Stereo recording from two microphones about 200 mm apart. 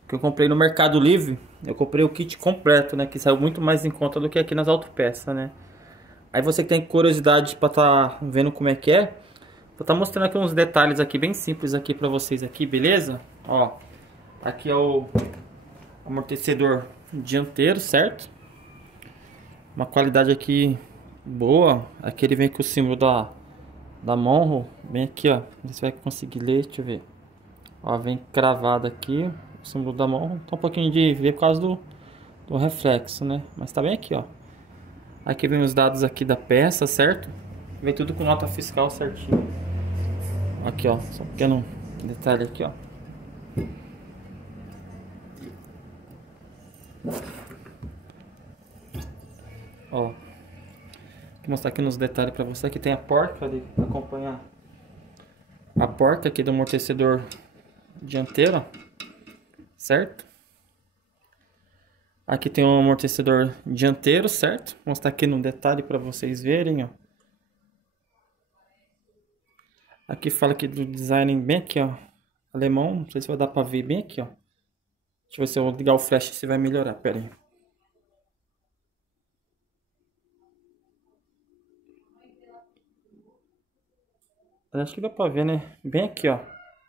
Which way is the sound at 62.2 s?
45° right (ahead or behind).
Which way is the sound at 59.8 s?
60° right (ahead or behind).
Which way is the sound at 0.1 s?
15° right (ahead or behind).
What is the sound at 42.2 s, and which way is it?
Speech, 60° right (ahead or behind).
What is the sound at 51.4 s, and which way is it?
Speech, 60° right (ahead or behind).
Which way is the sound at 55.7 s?
50° right (ahead or behind).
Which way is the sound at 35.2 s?
50° right (ahead or behind).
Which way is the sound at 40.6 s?
50° right (ahead or behind).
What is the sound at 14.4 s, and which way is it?
Speech, 55° right (ahead or behind).